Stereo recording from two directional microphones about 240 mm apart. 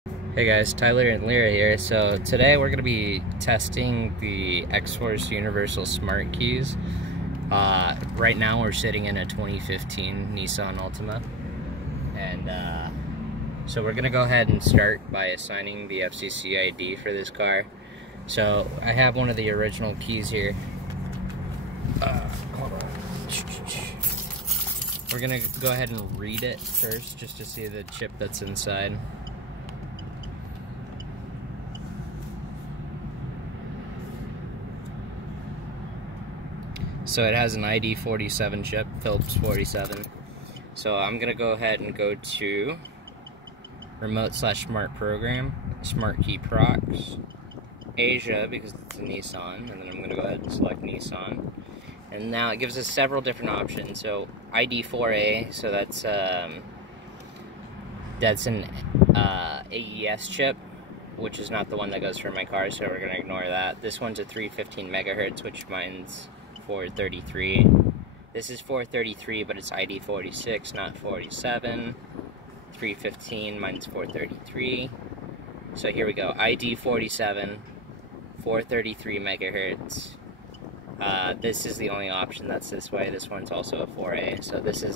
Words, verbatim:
Hey guys, Tyler and Lyra here. So today we're going to be testing the X-Force Universal Smart Keys. Uh, right now we're sitting in a twenty fifteen Nissan Altima. And uh, so we're going to go ahead and start by assigning the F C C I D for this car. So I have one of the original keys here. Uh, hold on. We're going to go ahead and read it first just to see the chip that's inside. So it has an I D forty-seven chip, Phillips forty-seven. So I'm gonna go ahead and go to remote slash smart program, smart key procs, Asia because it's a Nissan, and then I'm gonna go ahead and select Nissan. And now it gives us several different options. So I D four A, so that's um, that's an uh, A E S chip, which is not the one that goes for my car, so we're gonna ignore that. This one's a three fifteen megahertz, which mine's four thirty-three. This is four thirty-three, but it's I D forty-six, not forty-seven. three fifteen, mine's four thirty-three. So here we go, I D forty-seven, four thirty-three megahertz. Uh, this is the only option that's this way. This one's also a four A. So this is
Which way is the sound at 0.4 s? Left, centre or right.
Right.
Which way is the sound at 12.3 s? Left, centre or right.
Right.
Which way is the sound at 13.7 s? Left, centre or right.
Right.